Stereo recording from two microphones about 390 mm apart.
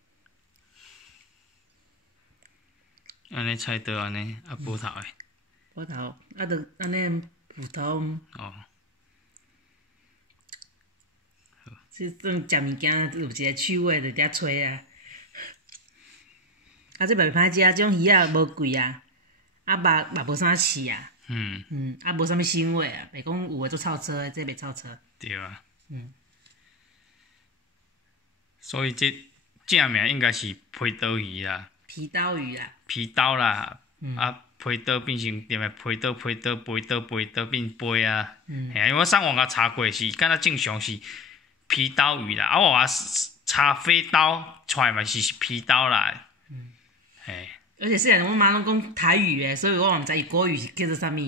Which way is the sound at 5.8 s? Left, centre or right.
Right.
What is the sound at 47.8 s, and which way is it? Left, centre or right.
Speech, right.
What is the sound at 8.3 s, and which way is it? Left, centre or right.
Speech, centre.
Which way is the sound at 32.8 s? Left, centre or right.
Centre.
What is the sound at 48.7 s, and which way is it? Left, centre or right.
Speech, right.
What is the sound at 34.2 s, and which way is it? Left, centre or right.
Speech, centre.